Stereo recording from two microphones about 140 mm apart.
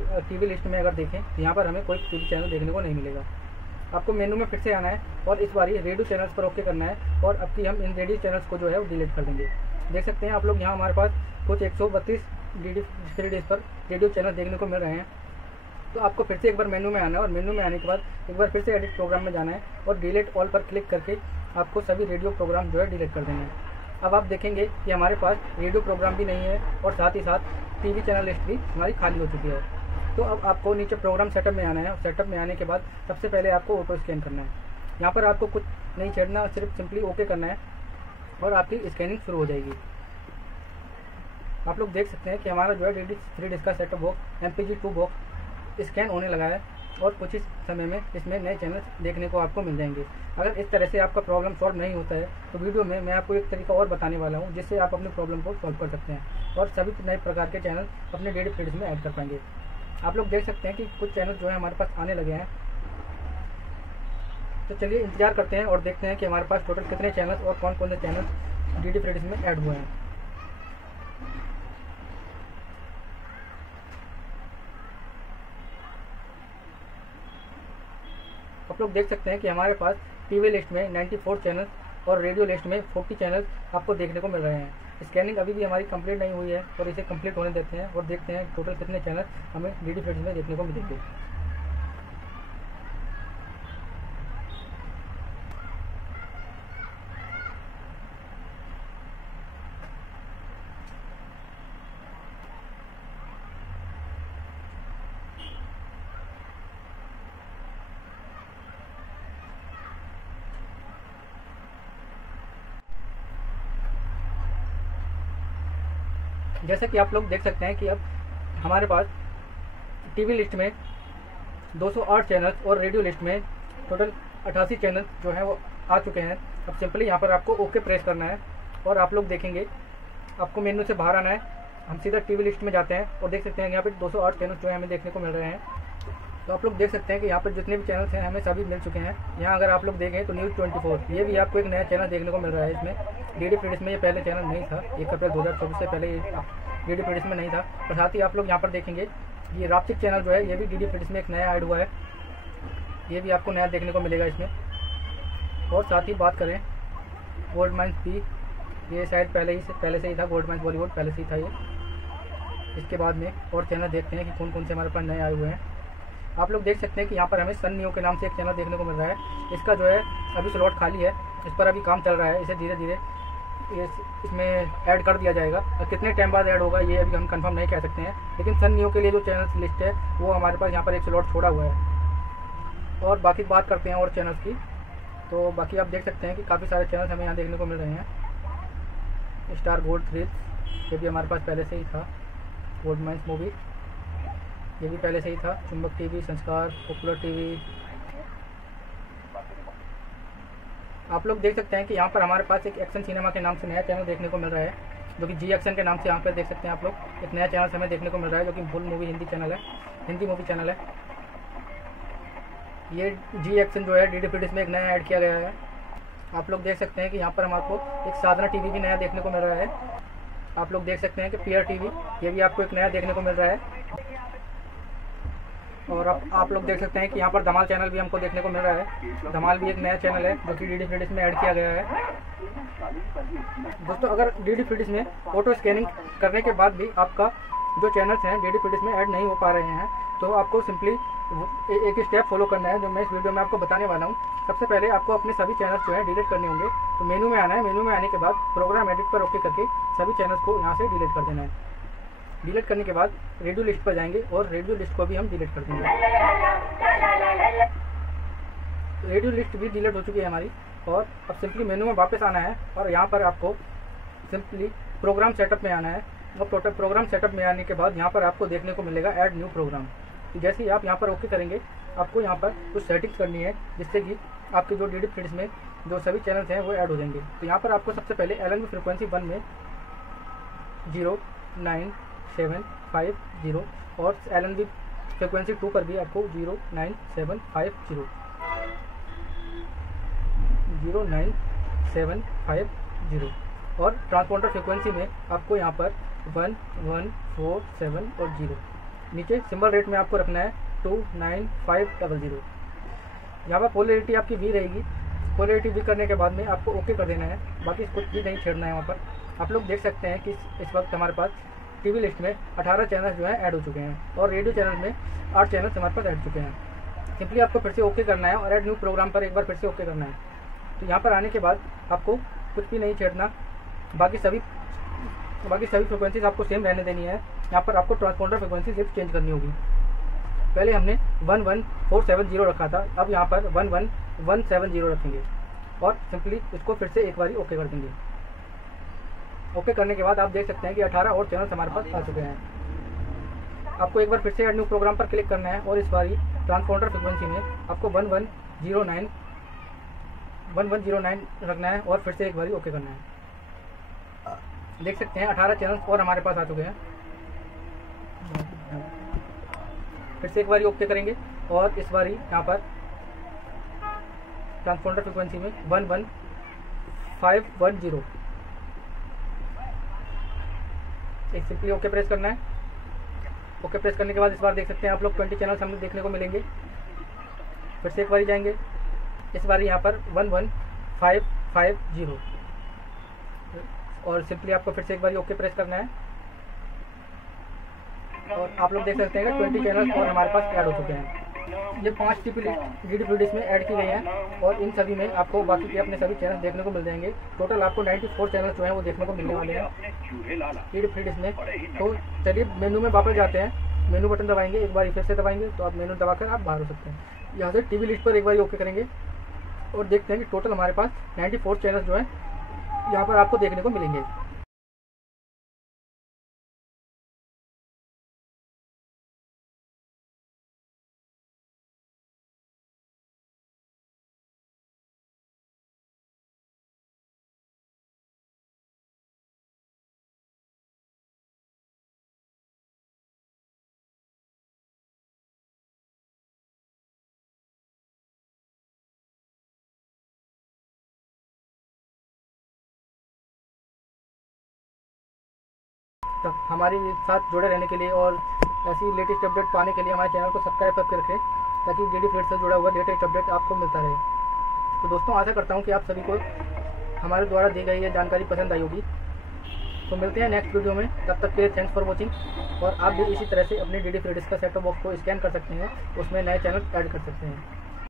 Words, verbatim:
TV list में अगर देखें तो यहाँ पर हमें कोई टीवी चैनल देखने को नहीं मिलेगा। आपको मेनू में फिर से आना है और इस बार रेडियो चैनल्स पर ओके करना है और अब की हम इन रेडियो चैनल्स को जो है वो डिलीट कर देंगे। देख सकते हैं आप लोग यहाँ हमारे पास कुछ एक सौ बत्तीस डी डी थ्री डेज पर रेडियो चैनल देखने को मिल रहे हैं। तो आपको फिर से एक बार मेनू में आना है और मेनू में आने के बाद एक बार फिर से एडिट प्रोग्राम में जाना है और डिलीट ऑल पर क्लिक करके आपको सभी रेडियो प्रोग्राम जो है डिलीट कर देंगे। अब आप देखेंगे कि हमारे पास रेडियो प्रोग्राम भी नहीं है और साथ ही साथ टीवी चैनल लिस्ट भी हमारी खाली हो चुकी है। तो अब आपको नीचे प्रोग्राम सेटअप में आना है और सेटअप में आने के बाद सबसे पहले आपको ऑटो स्कैन करना है। यहाँ पर आपको कुछ नहीं छेड़ना, सिर्फ सिंपली ओके करना है और आपकी स्कैनिंग शुरू हो जाएगी। आप लोग देख सकते हैं कि हमारा जो है डी डी थ्री डेज का setup box M P G to box scan होने लगा है और कुछ ही समय में इसमें नए चैनल देखने को आपको मिल जाएंगे। अगर इस तरह से आपका प्रॉब्लम सॉल्व नहीं होता है तो वीडियो में मैं आपको एक तरीका और बताने वाला हूं जिससे आप अपनी प्रॉब्लम को सॉल्व कर सकते हैं और सभी नए प्रकार के चैनल अपने डी डी थ्री डेज में ऐड कर पाएंगे। आप लोग देख सकते हैं कि कुछ चैनल जो है हमारे पास आने लगे हैं। तो चलिए इंतजार करते हैं और देखते हैं कि हमारे पास टोटल कितने चैनल और कौन कौन से channel D D three days में ऐड हुए हैं। आप लोग देख सकते हैं कि हमारे पास टीवी लिस्ट में चौरानवे चैनल और रेडियो लिस्ट में चालीस चैनल आपको देखने को मिल रहे हैं। स्कैनिंग अभी भी हमारी कंप्लीट नहीं हुई है और इसे कंप्लीट होने देते हैं और देखते हैं टोटल कितने चैनल हमें डी डी थ्री डेज में देखने को मिलेंगे। जैसा कि आप लोग देख सकते हैं कि अब हमारे पास टीवी लिस्ट में दो सौ आठ चैनल और रेडियो लिस्ट में टोटल अट्ठासी चैनल जो है वो आ चुके हैं। अब सिंपली यहाँ पर आपको ओके प्रेस करना है और आप लोग देखेंगे आपको मेनू से बाहर आना है। हम सीधा टीवी लिस्ट में जाते हैं और देख सकते हैं यहाँ पे दो सौ आठ चैनल जो है हमें देखने को मिल रहे हैं। तो आप लोग देख सकते हैं कि यहाँ पर जितने भी चैनल्स हैं हमें सभी मिल चुके हैं। यहाँ अगर आप लोग देखें तो न्यूज़ चौबीस ये भी आपको एक नया चैनल देखने को मिल रहा है। इसमें डी डी थ्री डेज में ये पहले चैनल नहीं था, एक अप्रैल दो हज़ार चौबीस से पहले ये डी डी थ्री डेज में नहीं था। और साथ ही आप लोग यहाँ पर देखेंगे ये रापचिक चैनल जो है ये भी डी डी थ्री डेज में एक नया ऐड हुआ है, ये भी आपको नया देखने को मिलेगा इसमें। और साथ ही बात करें गोल्ड माइंस पी, ये शायद पहले ही से पहले से ही था, गोल्ड माइंस बॉलीवुड पहले से ही था ये। इसके बाद में और चैनल देखते हैं कि कौन कौन से हमारे पास नए आए हुए हैं। आप लोग देख सकते हैं कि यहाँ पर हमें सन न्यू के नाम से एक चैनल देखने को मिल रहा है। इसका जो है अभी स्लॉट खाली है, इस पर अभी काम चल रहा है। इसे धीरे धीरे इसमें ऐड कर दिया जाएगा और कितने टाइम बाद ऐड होगा ये अभी हम कंफर्म नहीं कह सकते हैं, लेकिन सन न्यू के लिए जो चैनल्स लिस्ट है वो हमारे पास यहाँ पर एक स्लॉट छोड़ा हुआ है। और बाकी बात करते हैं और चैनल्स की, तो बाकी आप देख सकते हैं कि काफ़ी सारे चैनल्स हमें यहाँ देखने को मिल रहे हैं। स्टार गोल्ड थ्रिल्स ये भी हमारे पास पहले से ही था, गोल्ड माइंस मूवी ये भी पहले से ही था, चुंबक टीवी, संस्कार, पॉपुलर टीवी। आप लोग देख सकते हैं कि यहाँ पर हमारे पास एक एक्शन सिनेमा के नाम से नया चैनल देखने को मिल रहा है, जो कि जी एक्शन के नाम से यहाँ पर देख सकते हैं आप लोग। एक नया चैनल हमें देखने को मिल रहा है जो कि फुल मूवी हिंदी चैनल है, हिंदी मूवी चैनल है। ये जी एक्शन जो है डी डी थ्री डेज में एक नया ऐड किया गया है। आप लोग देख सकते हैं कि यहाँ पर हमारे को एक साधना टीवी भी नया देखने को मिल रहा है। आप लोग देख सकते हैं कि पीआर टीवी ये भी आपको एक नया देखने को मिल रहा है। और आप आप लोग देख सकते हैं कि यहाँ पर धमाल चैनल भी हमको देखने को मिल रहा है। धमाल भी एक नया चैनल है जो कि डी डी थ्री डेज में ऐड किया गया है। दोस्तों अगर डी डी थ्री डेज में ऑटो स्कैनिंग करने के बाद भी आपका जो चैनल्स हैं डी डी थ्री डेज में ऐड नहीं हो पा रहे हैं तो आपको सिंपली एक स्टेप फॉलो करना है जो मैं इस वीडियो में आपको बताने वाला हूँ। सबसे पहले आपको अपने सभी चैनल्स जो है डिलीट करने होंगे। तो मेनू में आना है, मेनू में आने के बाद प्रोग्राम एडिट पर ओके करके सभी चैनल्स को यहाँ से डिलीट कर देना है। डिलीट करने के बाद रेडियो लिस्ट पर जाएंगे और रेडियो लिस्ट को भी हम डिलीट कर देंगे। रेडियो लिस्ट भी डिलीट हो चुकी है हमारी। और अब सिंपली मेनू में वापस आना है और यहाँ पर आपको सिंपली प्रोग्राम सेटअप में आना है। और टोटल प्रोग्राम सेटअप में आने के बाद यहाँ पर आपको देखने को मिलेगा ऐड न्यू प्रोग्राम। तो जैसे ही आप यहाँ पर ओके करेंगे, आपको यहाँ पर कुछ सेटिंग्स करनी है जिससे कि आपके जो डीडी फ्रेंड्स में जो सभी चैनल्स हैं वो ऐड हो जाएंगे। तो यहाँ पर आपको सबसे पहले L N B frequency one में zero nine seven five zero और L N B frequency to पर भी आपको zero nine seven five zero zero nine seven five zero और ट्रांसपोंडर फ्रिक्वेंसी में आपको यहाँ पर वन वन फोर सेवन और जीरो। नीचे सिंबल रेट में आपको रखना है to nine five double zero. यहाँ पर पोलरिटी आपकी वी रहेगी। पोलरिटी वी करने के बाद में आपको ओके कर देना है, बाकी कुछ भी नहीं छेड़ना है। वहाँ पर आप लोग देख सकते हैं कि इस वक्त हमारे पास टीवी लिस्ट में अठारह चैनल जो है ऐड हो चुके हैं और रेडियो चैनल में आठ चैनल हमारे पास ऐड चुके हैं। सिंपली आपको फिर से ओके करना है और ऐड न्यू प्रोग्राम पर एक बार फिर से ओके करना है। तो यहाँ पर आने के बाद आपको कुछ भी नहीं छेड़ना, बाकी सभी बाकी सभी फ्रिक्वेंसीज आपको सेम रहने देनी है। यहाँ पर आपको ट्रांसपोंडर फ्रिक्वेंसी सिर्फ चेंज करनी होगी। पहले हमने one one four seven zero रखा था, अब यहाँ पर one one one seven zero रखेंगे और सिंपली इसको फिर से एक बार ओके कर देंगे। ओके करने के बाद आप देख सकते हैं कि अठारह और चैनल हमारे पास आ चुके हैं। आपको एक बार फिर से ऐड न्यू प्रोग्राम पर क्लिक करना है और इस बार ट्रांसपोंडर फ्रिक्वेंसी में आपको one one zero nine one one zero nine रखना है और फिर से एक बार ओके करना है। देख सकते हैं अठारह चैनल और हमारे पास आ चुके हैं। फिर से एक बार ओके करेंगे और इस बार यहाँ पर ट्रांसपोंडर फ्रिक्वेंसी में one one five one zero एक सिंपली ओके प्रेस करना है। ओके प्रेस करने के बाद इस बार देख सकते हैं आप लोग ट्वेंटी चैनल्स हमें देखने को मिलेंगे। फिर से एक बार जाएंगे, इस बार यहाँ पर one one five five zero और सिंपली आपको फिर से एक बार ओके प्रेस करना है और आप लोग देख सकते हैं कि ट्वेंटी चैनल्स और हमारे पास ऐड हो चुके हैं। ये पांच टीपी डीडी फ्री डिश में ऐड की गई हैं और इन सभी में आपको बाकी के अपने सभी चैनल देखने को मिल जाएंगे। टोटल आपको चौरानवे चैनल जो हैं वो देखने को मिलने वाले हैं डीडी फ्री डिश में। तो चलिए मेनू में वापस जाते हैं। मेनू बटन दबाएंगे, एक बार फिर से दबाएंगे तो आप मेनू दबाकर आप बाहर हो सकते हैं। यहाँ से टीवी लिस्ट पर एक बार ओके करेंगे और देखते हैं कि टोटल हमारे पास चौरानवे चैनल जो है यहाँ पर आपको देखने को मिलेंगे। तब हमारे साथ जुड़े रहने के लिए और ऐसी लेटेस्ट अपडेट पाने के लिए हमारे चैनल को सब्सक्राइब करके रखें ताकि डीडी फ्रेंड्स से जुड़ा हुआ लेटेस्ट अपडेट आपको मिलता रहे। तो दोस्तों आशा करता हूं कि आप सभी को हमारे द्वारा दी गई ये जानकारी पसंद आई होगी। तो मिलते हैं नेक्स्ट वीडियो में, तब तक के लिए थैंक्स फॉर वॉचिंग। और आप भी इसी तरह से अपने डीडी फ्रेंड्स का सेटअप बॉक्स को स्कैन कर सकते हैं, उसमें नए चैनल ऐड कर सकते हैं।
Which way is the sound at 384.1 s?
55° right (ahead or behind).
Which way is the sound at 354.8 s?
65° right (ahead or behind).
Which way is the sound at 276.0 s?
60° right (ahead or behind).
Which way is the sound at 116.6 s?
55° right (ahead or behind).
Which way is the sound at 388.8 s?
65° right (ahead or behind).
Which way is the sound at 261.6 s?
45° right (ahead or behind).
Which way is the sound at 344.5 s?
45° right (ahead or behind).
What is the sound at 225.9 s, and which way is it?
Speech, 45° right (ahead or behind).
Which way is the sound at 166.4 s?
60° right (ahead or behind).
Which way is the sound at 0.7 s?
50° right (ahead or behind).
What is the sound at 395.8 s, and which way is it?
Speech, 55° right (ahead or behind).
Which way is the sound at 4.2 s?
50° right (ahead or behind).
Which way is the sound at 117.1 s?
55° right (ahead or behind).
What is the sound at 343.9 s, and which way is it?
Speech, 60° right (ahead or behind).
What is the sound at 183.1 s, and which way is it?
Speech, 50° right (ahead or behind).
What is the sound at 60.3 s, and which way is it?
Speech, 60° right (ahead or behind).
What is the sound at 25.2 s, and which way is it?
Speech, 45° right (ahead or behind).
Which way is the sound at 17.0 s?
50° right (ahead or behind).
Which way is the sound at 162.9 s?
50° right (ahead or behind).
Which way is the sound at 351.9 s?
60° right (ahead or behind).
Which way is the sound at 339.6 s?
50° right (ahead or behind).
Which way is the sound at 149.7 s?
60° right (ahead or behind).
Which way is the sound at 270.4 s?
55° right (ahead or behind).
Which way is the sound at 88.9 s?
50° right (ahead or behind).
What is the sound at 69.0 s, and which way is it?
Speech, 55° right (ahead or behind).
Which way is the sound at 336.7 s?
50° right (ahead or behind).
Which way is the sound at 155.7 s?
50° right (ahead or behind).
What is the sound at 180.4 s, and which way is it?
Speech, 60° right (ahead or behind).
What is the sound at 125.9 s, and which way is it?
Speech, 55° right (ahead or behind).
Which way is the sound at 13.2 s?
50° right (ahead or behind).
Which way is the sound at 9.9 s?
55° right (ahead or behind).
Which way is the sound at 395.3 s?
35° right (ahead or behind).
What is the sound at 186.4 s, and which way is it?
Speech, 60° right (ahead or behind).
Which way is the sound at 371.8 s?
60° right (ahead or behind).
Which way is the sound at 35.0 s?
60° right (ahead or behind).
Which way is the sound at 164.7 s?
55° right (ahead or behind).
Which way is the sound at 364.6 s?
55° right (ahead or behind).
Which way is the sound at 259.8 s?
55° right (ahead or behind).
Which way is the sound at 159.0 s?
60° right (ahead or behind).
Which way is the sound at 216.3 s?
60° right (ahead or behind).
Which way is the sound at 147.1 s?
65° right (ahead or behind).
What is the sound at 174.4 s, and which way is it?
Speech, 60° right (ahead or behind).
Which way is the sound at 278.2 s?
65° right (ahead or behind).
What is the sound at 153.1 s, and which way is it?
Speech, 60° right (ahead or behind).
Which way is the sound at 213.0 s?
65° right (ahead or behind).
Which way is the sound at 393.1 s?
45° right (ahead or behind).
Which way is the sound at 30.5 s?
50° right (ahead or behind).